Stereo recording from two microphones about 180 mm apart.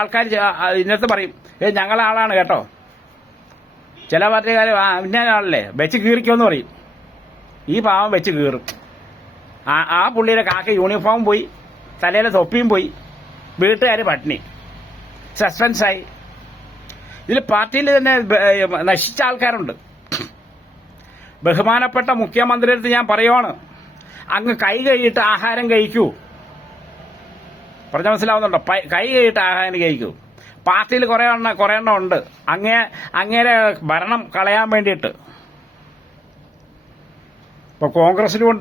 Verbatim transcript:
ആൾക്കാർ ഇന്നത്തെ പറയും ഏ ഞങ്ങളെ ആളാണ് കേട്ടോ. ചില പാർട്ടിക്കാർ ഇന്ന ആളല്ലേ വെച്ച് കീറിക്കോന്ന് പറയും. ഈ പാവം വെച്ച് കീറും. ആ ആ പുള്ളിയുടെ കാക്ക യൂണിഫോം പോയി, തലയിലെ തൊപ്പിയും പോയി, വീട്ടുകാർ പട്ടിണി, സസ്പെൻസായി. ഇതിൽ പാർട്ടിയിൽ തന്നെ നശിച്ച ആൾക്കാരുണ്ട്. ബഹുമാനപ്പെട്ട മുഖ്യമന്ത്രിയുടെ അടുത്ത് ഞാൻ പറയുവാണ്, അങ്ങ് കൈ കഴിയിട്ട് ആഹാരം കഴിക്കൂ. പറഞ്ഞ മനസ്സിലാവുന്നുണ്ടോ? കൈ കഴിയിട്ട് ആഹാരം കഴിക്കൂ. പാർട്ടിയിൽ കുറെ എണ്ണം കുറെ എണ്ണം ഉണ്ട് അങ്ങേ അങ്ങേരെ ഭരണം കളയാൻ വേണ്ടിയിട്ട്. ഇപ്പൊ കോൺഗ്രസിലും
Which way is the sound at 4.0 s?
10° left (ahead or behind).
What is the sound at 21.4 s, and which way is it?
A man's voice, 10° left (ahead or behind).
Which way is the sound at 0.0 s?
10° left (ahead or behind).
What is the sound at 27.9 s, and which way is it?
A man's voice, 10° left (ahead or behind).